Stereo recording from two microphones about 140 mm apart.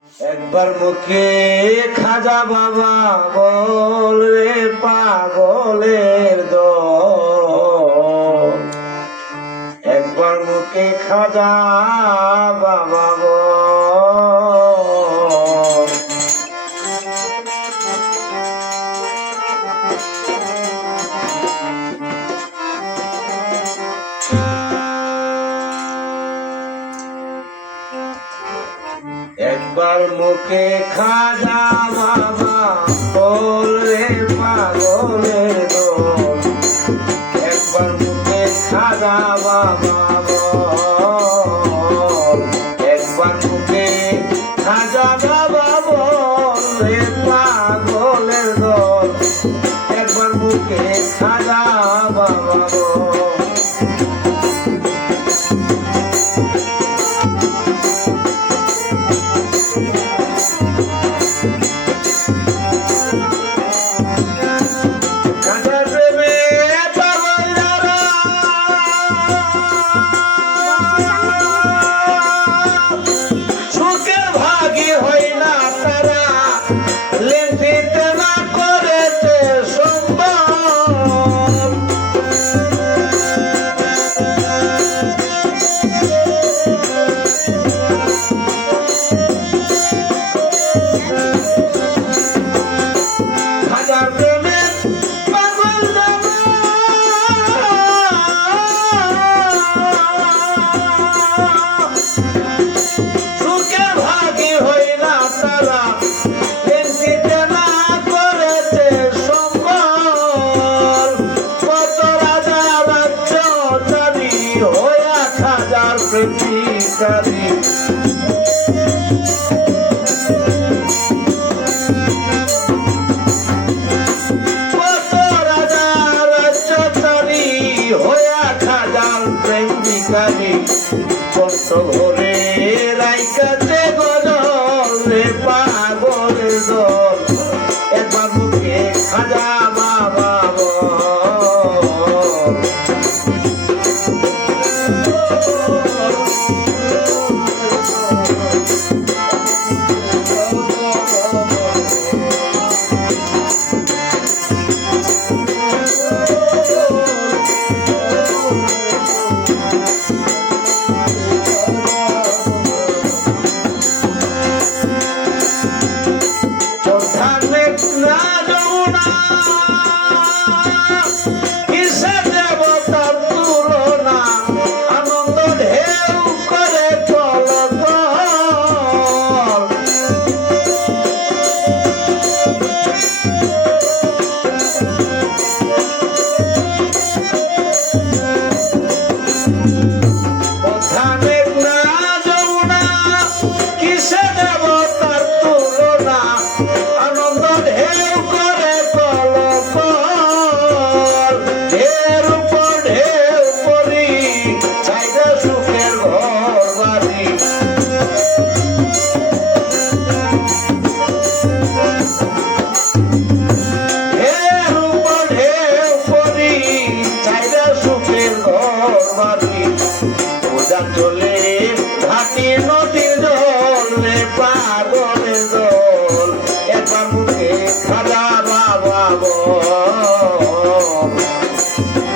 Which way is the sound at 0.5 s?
55° right (ahead or behind).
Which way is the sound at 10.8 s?
55° right (ahead or behind).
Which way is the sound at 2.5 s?
50° right (ahead or behind).